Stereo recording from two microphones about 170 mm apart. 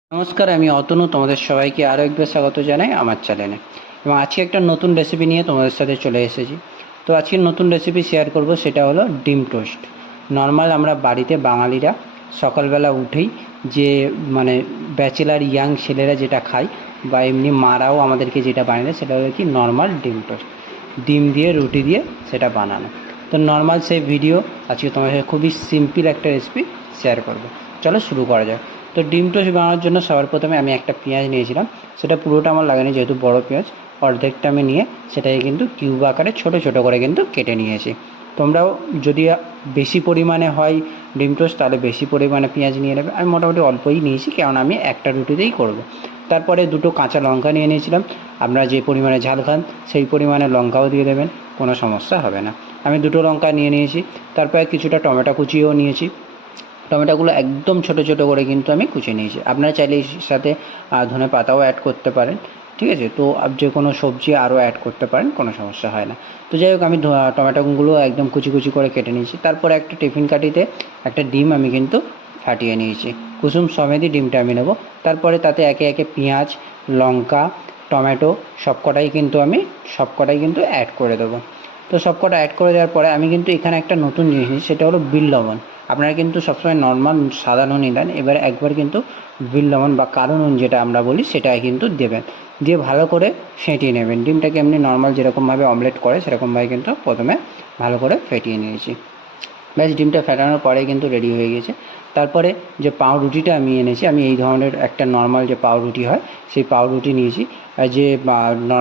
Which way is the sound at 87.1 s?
50° right (ahead or behind).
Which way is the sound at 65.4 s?
50° right (ahead or behind).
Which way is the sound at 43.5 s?
50° right (ahead or behind).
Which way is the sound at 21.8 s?
50° right (ahead or behind).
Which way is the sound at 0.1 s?
55° right (ahead or behind).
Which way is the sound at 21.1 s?
50° right (ahead or behind).